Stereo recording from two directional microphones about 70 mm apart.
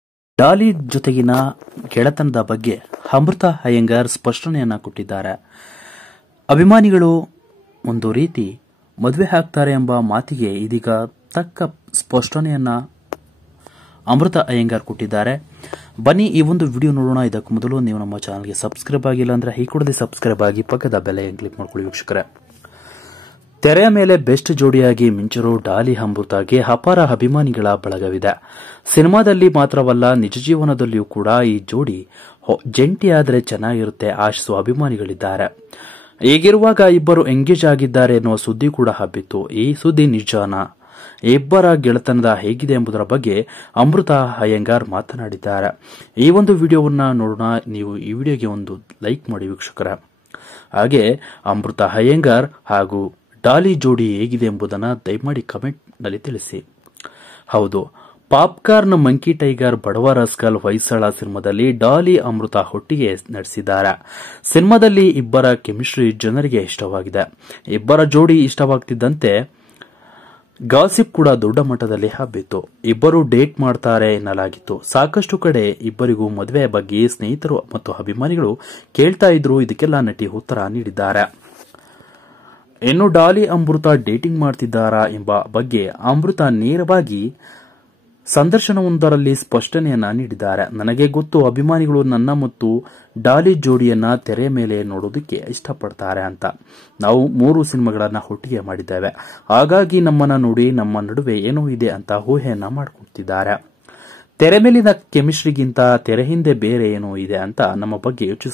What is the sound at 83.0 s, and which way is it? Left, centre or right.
Speech, left.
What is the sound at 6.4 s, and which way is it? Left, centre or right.
Speech, centre.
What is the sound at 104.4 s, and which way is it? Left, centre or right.
Speech, left.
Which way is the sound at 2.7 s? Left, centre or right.
Centre.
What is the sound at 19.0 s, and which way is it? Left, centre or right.
Speech, centre.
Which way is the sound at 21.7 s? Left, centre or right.
Left.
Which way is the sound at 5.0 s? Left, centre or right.
Centre.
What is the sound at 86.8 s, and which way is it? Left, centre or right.
A man's voice, left.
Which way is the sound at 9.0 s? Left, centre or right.
Right.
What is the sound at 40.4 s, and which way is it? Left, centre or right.
Speech, left.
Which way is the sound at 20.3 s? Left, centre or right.
Left.